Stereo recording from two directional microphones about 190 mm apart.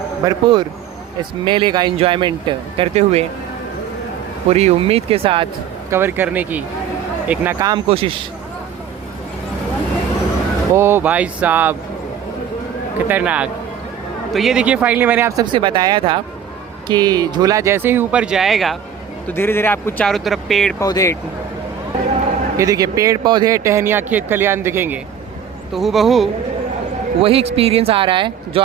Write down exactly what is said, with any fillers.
भरपूर इस मेले का एंजॉयमेंट करते हुए पूरी उम्मीद के साथ कवर करने की एक नाकाम कोशिश। ओ भाई साहब खतरनाक। तो ये देखिए फाइनली मैंने आप सबसे बताया था कि झूला जैसे ही ऊपर जाएगा तो धीरे धीरे आपको चारों तरफ पेड़ पौधे, ये देखिए पेड़ पौधे, टहनियाँ, खेत खलियान दिखेंगे। तो हूबहू वही एक्सपीरियंस आ रहा है जो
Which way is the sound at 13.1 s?
5° right (ahead or behind).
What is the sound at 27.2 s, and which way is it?
Speech, 30° right (ahead or behind).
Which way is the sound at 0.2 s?
15° right (ahead or behind).